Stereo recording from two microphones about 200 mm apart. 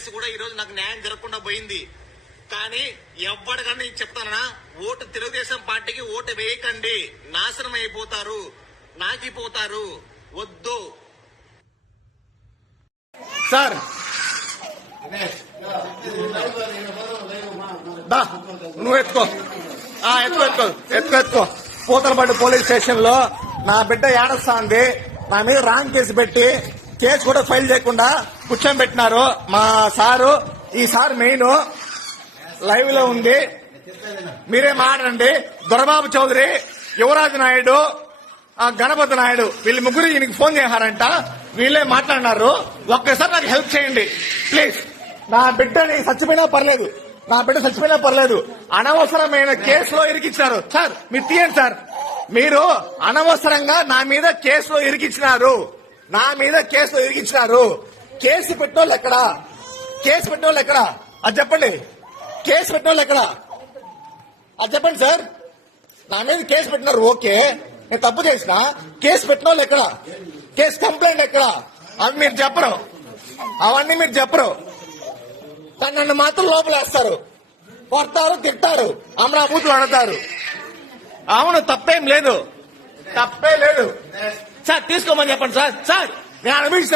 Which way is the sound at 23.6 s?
20° right (ahead or behind).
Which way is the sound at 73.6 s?
20° left (ahead or behind).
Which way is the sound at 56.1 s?
15° left (ahead or behind).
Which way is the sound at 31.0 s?
15° right (ahead or behind).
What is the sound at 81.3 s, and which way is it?
A man's voice, centre (ahead or behind).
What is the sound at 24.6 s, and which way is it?
A man's voice, centre (ahead or behind).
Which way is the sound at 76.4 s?
30° left (ahead or behind).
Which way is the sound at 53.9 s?
Centre (ahead or behind).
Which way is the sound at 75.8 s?
15° left (ahead or behind).